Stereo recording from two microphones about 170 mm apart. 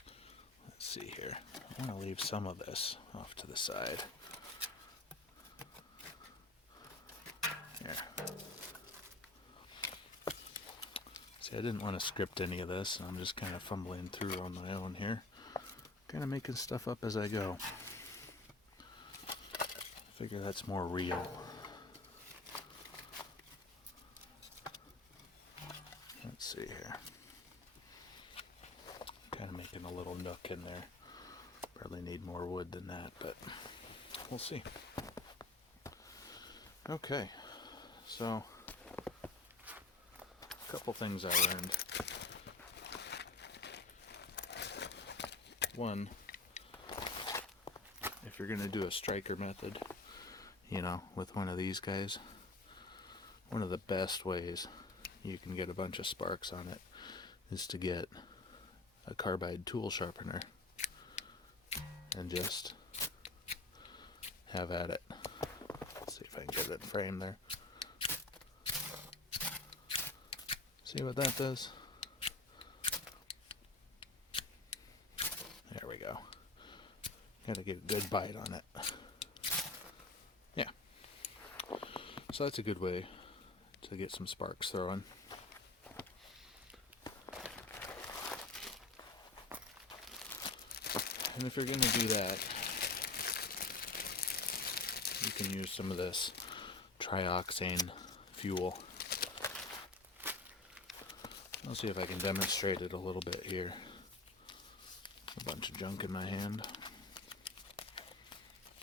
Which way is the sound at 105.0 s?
25° left (ahead or behind).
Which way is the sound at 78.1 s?
25° left (ahead or behind).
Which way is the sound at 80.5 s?
30° left (ahead or behind).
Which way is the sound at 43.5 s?
80° left.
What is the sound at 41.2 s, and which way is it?
Speech, 50° left (ahead or behind).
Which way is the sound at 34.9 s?
20° left (ahead or behind).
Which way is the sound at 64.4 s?
25° left (ahead or behind).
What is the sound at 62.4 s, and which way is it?
Speech, 25° left (ahead or behind).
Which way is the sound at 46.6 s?
40° left (ahead or behind).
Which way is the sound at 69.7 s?
35° left (ahead or behind).